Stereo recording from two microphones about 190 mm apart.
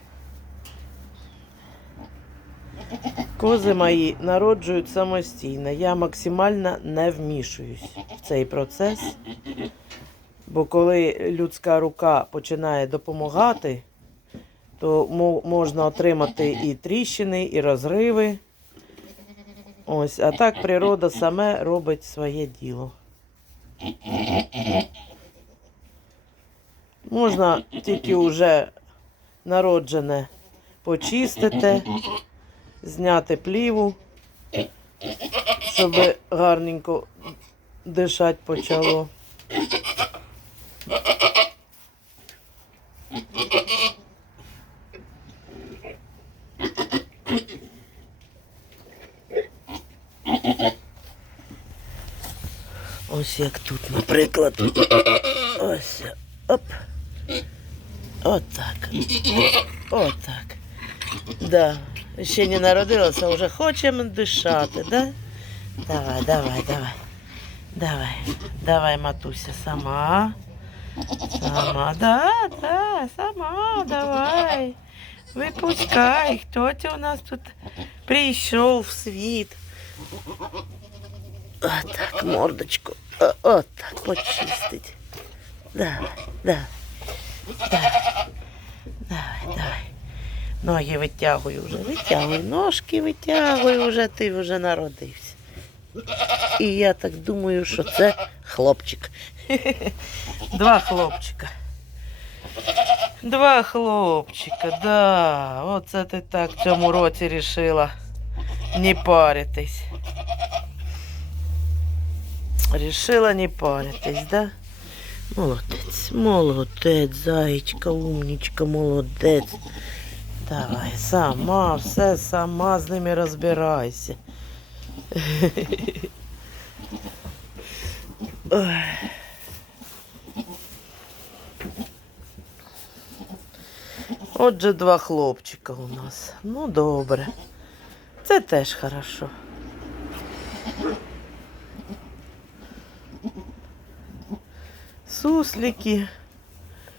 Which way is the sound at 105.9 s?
Centre (ahead or behind).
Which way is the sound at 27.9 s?
Centre (ahead or behind).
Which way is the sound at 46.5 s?
10° left (ahead or behind).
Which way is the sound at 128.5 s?
15° right (ahead or behind).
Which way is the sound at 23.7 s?
Centre (ahead or behind).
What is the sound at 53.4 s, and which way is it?
Speech, 5° right (ahead or behind).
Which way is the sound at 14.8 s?
15° left (ahead or behind).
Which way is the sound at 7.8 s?
15° left (ahead or behind).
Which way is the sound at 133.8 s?
5° left (ahead or behind).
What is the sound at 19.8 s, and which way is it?
Speech, 20° left (ahead or behind).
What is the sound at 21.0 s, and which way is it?
Speech, 15° left (ahead or behind).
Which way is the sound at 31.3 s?
Centre (ahead or behind).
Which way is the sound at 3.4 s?
20° left (ahead or behind).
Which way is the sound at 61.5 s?
5° left (ahead or behind).